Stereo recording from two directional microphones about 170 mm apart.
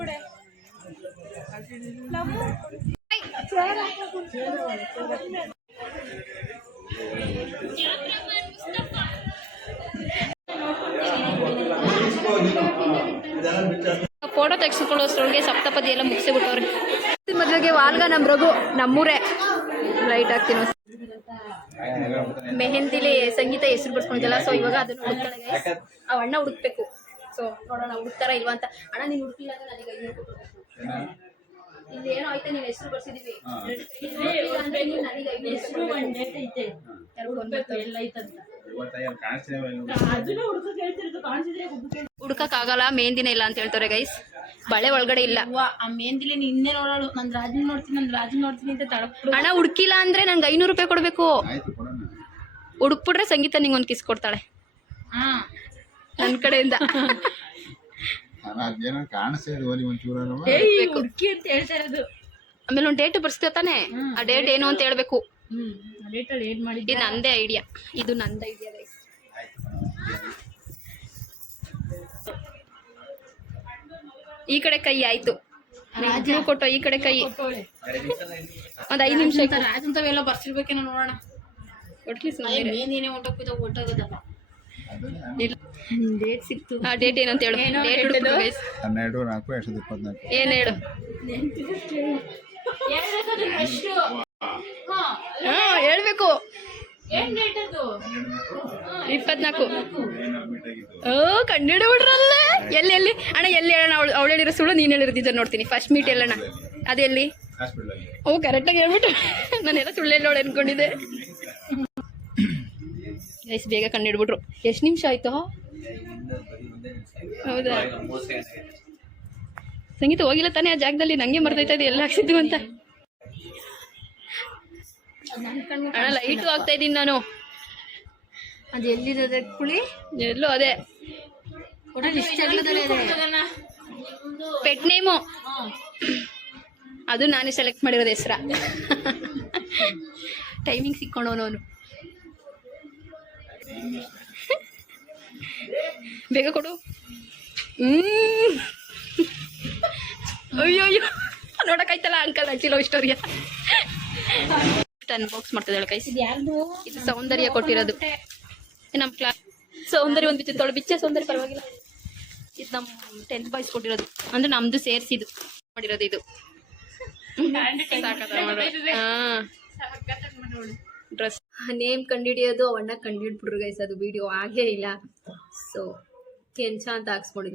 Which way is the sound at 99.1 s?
5° left (ahead or behind).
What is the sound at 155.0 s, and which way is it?
Speech, 5° left (ahead or behind).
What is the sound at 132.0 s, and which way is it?
A woman's voice, 60° left (ahead or behind).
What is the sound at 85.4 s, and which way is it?
A woman's voice, 10° left (ahead or behind).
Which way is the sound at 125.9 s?
Centre (ahead or behind).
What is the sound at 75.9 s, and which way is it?
A woman's voice, 45° left (ahead or behind).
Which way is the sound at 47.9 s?
20° right (ahead or behind).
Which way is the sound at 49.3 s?
5° left (ahead or behind).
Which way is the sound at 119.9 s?
Centre (ahead or behind).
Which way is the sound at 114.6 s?
20° left (ahead or behind).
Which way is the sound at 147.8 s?
5° left (ahead or behind).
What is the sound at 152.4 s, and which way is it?
A woman's voice, 15° left (ahead or behind).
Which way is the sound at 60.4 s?
65° left (ahead or behind).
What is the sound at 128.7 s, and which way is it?
A woman's voice, 60° left (ahead or behind).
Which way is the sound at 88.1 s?
75° left (ahead or behind).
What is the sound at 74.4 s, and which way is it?
A woman's voice, 5° left (ahead or behind).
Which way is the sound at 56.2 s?
10° left (ahead or behind).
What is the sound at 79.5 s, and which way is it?
A woman's voice, 65° left (ahead or behind).